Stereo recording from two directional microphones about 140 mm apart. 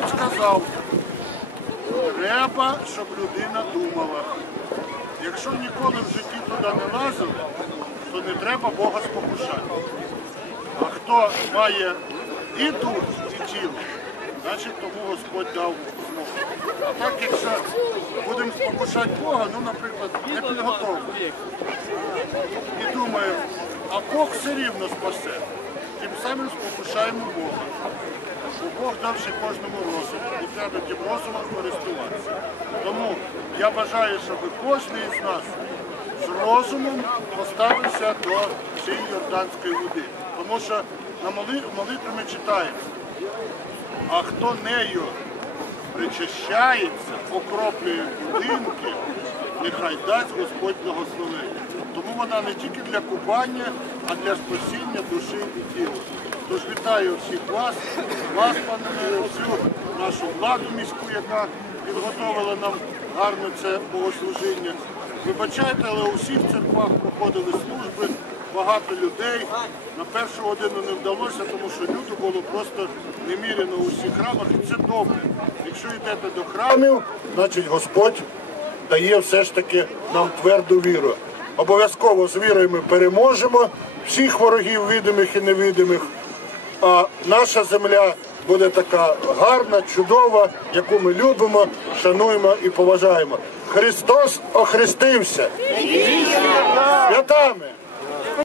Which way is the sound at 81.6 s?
15° left (ahead or behind).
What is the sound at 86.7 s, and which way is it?
A man's voice, 15° left (ahead or behind).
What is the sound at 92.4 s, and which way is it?
Speech, 25° left (ahead or behind).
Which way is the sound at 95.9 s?
15° right (ahead or behind).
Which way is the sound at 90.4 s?
25° left (ahead or behind).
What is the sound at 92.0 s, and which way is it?
A man's voice, 15° left (ahead or behind).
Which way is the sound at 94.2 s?
15° left (ahead or behind).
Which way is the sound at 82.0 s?
35° left (ahead or behind).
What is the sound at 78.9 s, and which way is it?
Speech, 20° left (ahead or behind).